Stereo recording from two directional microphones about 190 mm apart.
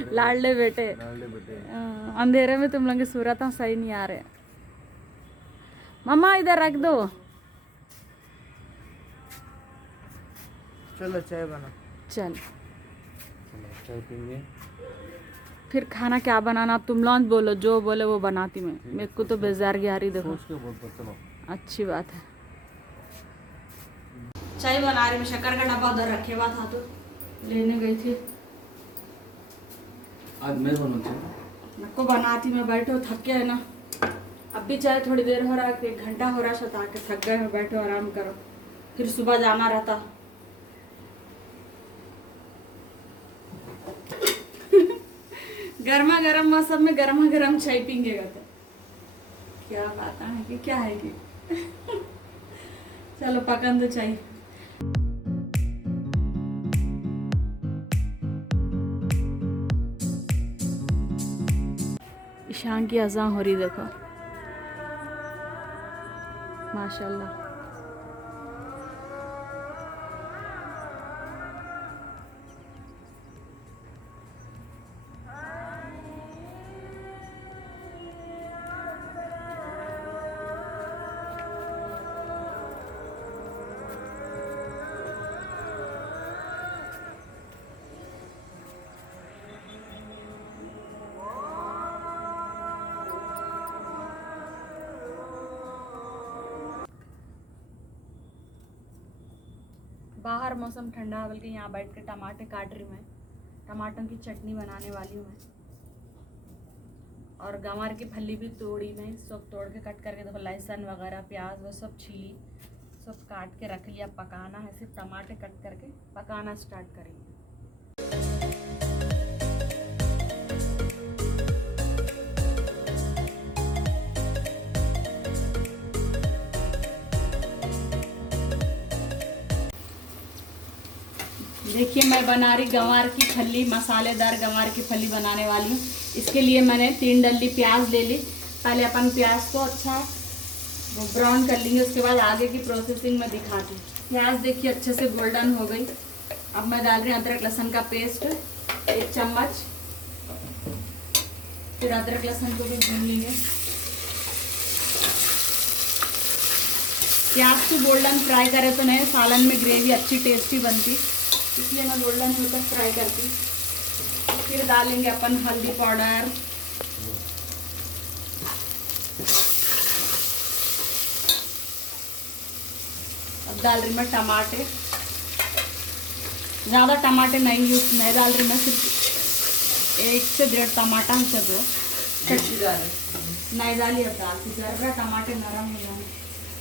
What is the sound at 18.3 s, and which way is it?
A woman's voice, 15° right (ahead or behind).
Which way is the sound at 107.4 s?
10° right (ahead or behind).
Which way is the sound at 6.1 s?
15° right (ahead or behind).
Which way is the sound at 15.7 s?
5° right (ahead or behind).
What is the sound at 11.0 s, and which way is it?
Speech, 5° left (ahead or behind).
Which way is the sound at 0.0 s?
20° right (ahead or behind).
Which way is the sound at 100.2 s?
5° right (ahead or behind).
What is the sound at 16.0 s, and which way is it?
Speech, 15° right (ahead or behind).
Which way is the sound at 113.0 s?
5° right (ahead or behind).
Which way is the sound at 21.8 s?
10° right (ahead or behind).